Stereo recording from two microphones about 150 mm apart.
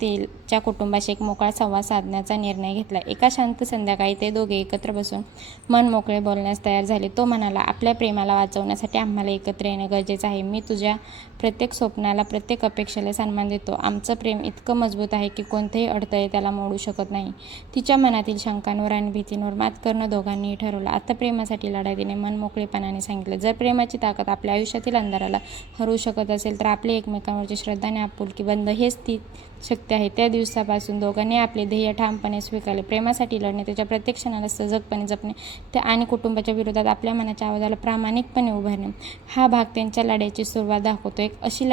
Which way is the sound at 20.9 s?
40° right (ahead or behind).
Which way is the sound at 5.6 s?
25° right (ahead or behind).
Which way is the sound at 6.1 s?
40° right (ahead or behind).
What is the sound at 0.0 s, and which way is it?
A woman's voice, 45° right (ahead or behind).